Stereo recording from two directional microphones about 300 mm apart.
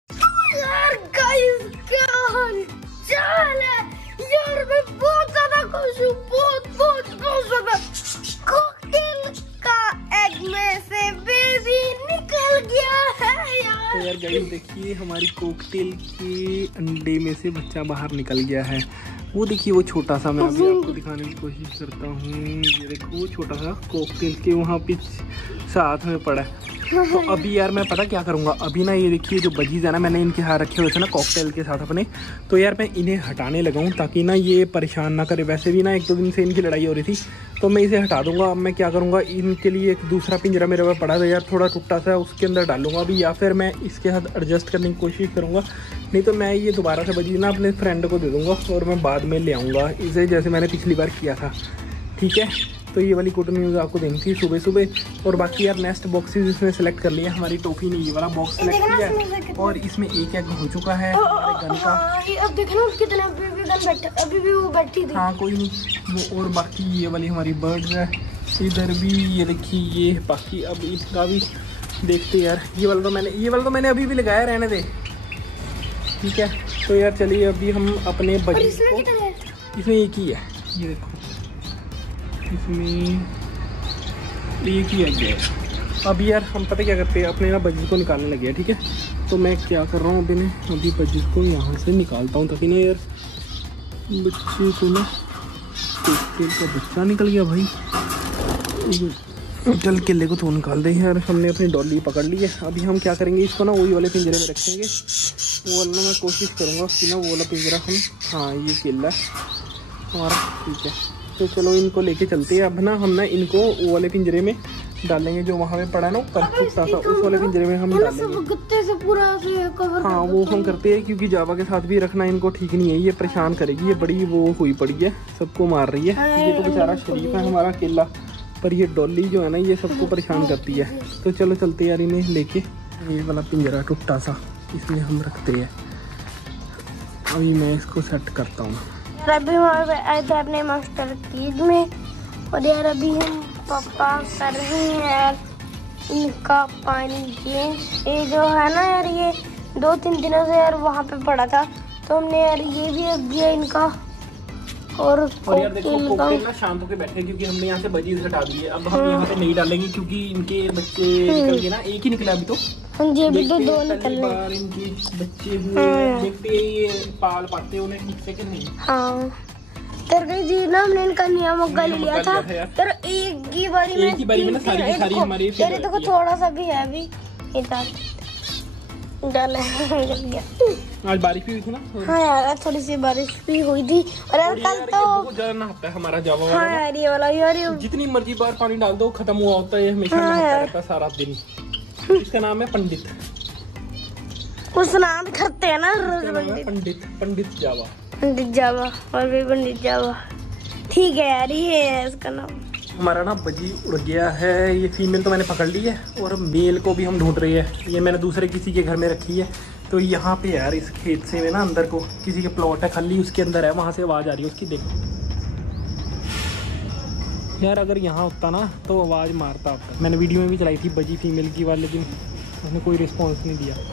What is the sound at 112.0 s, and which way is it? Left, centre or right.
Speech, centre.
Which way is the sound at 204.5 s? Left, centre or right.
Centre.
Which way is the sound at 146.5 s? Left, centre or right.
Centre.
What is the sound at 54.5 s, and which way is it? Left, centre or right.
Speech, centre.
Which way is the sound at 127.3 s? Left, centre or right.
Centre.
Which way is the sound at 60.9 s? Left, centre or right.
Centre.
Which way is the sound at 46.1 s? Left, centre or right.
Centre.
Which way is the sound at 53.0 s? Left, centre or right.
Centre.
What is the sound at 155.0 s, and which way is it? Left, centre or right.
Speech, centre.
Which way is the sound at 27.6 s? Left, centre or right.
Centre.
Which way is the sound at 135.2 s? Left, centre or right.
Centre.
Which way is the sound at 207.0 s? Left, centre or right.
Centre.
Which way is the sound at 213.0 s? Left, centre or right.
Centre.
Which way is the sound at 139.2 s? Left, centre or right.
Centre.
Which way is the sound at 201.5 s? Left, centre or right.
Centre.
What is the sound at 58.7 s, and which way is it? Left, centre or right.
A child's voice, left.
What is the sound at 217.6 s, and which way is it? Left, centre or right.
Speech, left.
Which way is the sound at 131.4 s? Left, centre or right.
Centre.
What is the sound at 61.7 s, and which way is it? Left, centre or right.
Speech, centre.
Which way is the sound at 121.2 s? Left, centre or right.
Centre.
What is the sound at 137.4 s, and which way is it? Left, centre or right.
Speech, centre.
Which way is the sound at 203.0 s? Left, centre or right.
Centre.